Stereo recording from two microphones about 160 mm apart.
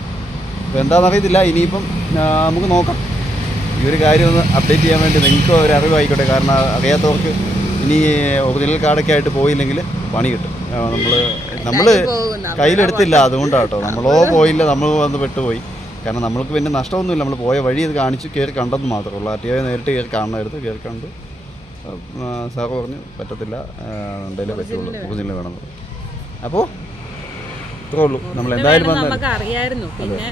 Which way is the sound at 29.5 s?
30° left (ahead or behind).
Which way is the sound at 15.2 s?
10° left (ahead or behind).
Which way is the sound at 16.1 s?
20° left (ahead or behind).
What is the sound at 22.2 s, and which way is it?
Speech, 20° left (ahead or behind).